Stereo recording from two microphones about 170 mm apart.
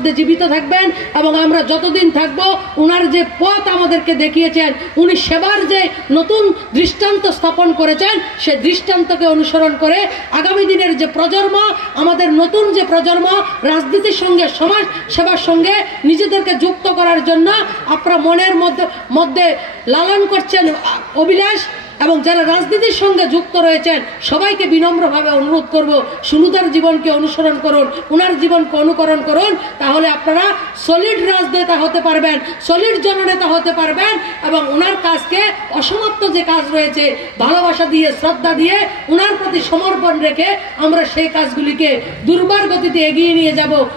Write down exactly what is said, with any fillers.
জীবিত থাকবেন এবং আমরা যতদিন থাকবো ওনার যে পথ আমাদেরকে দেখিয়েছেন, উনি সেবার যে নতুন দৃষ্টান্ত স্থাপন করেছেন, সে দৃষ্টান্তকে অনুসরণ করে আগামী দিনের যে প্রজন্ম, আমাদের নতুন যে প্রজন্ম রাজনীতির সঙ্গে সমাজ সেবার সঙ্গে নিজেদেরকে যুক্ত করার জন্য আপনারা মনের মধ্যে মধ্যে লালন করছেন অভিলাষ, এবং যারা রাজনীতির সঙ্গে যুক্ত রয়েছেন সবাইকে বিনম্রভাবে অনুরোধ করব, সুনুদার জীবনকে অনুসরণ করুন, ওনার জীবনকে অনুকরণ করুন, তাহলে আপনারা সলিড রাজনেতা হতে পারবেন, সলিড জননেতা হতে পারবেন এবং ওনার কাজকে অসমাপ্ত যে কাজ রয়েছে ভালোবাসা দিয়ে শ্রদ্ধা দিয়ে ওনার প্রতি সমর্পণ রেখে আমরা সেই কাজগুলিকে দুর্বার গতিতে এগিয়ে নিয়ে যাব।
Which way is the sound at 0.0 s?
40° right (ahead or behind).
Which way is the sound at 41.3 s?
40° right (ahead or behind).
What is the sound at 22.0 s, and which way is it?
A woman's voice, 45° right (ahead or behind).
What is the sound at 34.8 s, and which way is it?
A woman's voice, 40° right (ahead or behind).